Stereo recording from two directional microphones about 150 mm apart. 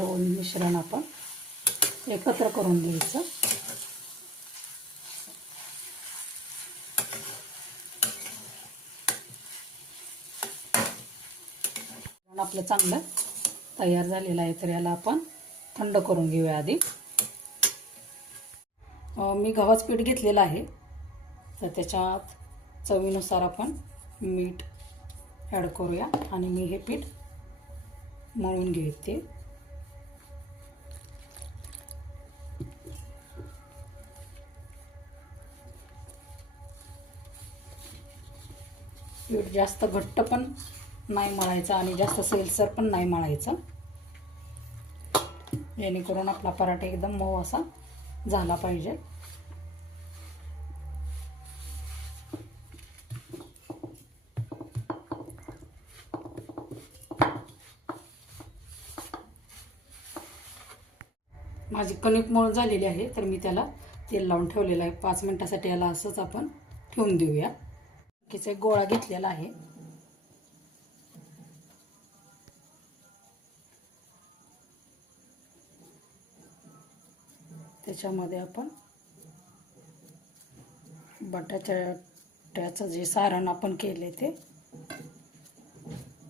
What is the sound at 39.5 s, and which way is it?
Speech, 50° left (ahead or behind).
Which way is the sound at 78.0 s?
70° left (ahead or behind).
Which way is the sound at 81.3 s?
80° left.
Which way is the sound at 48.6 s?
50° left (ahead or behind).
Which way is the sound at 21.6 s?
55° left (ahead or behind).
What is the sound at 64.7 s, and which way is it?
A woman's voice, 55° left (ahead or behind).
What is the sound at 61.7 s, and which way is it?
A woman's voice, 55° left (ahead or behind).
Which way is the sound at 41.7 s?
50° left (ahead or behind).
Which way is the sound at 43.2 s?
45° left (ahead or behind).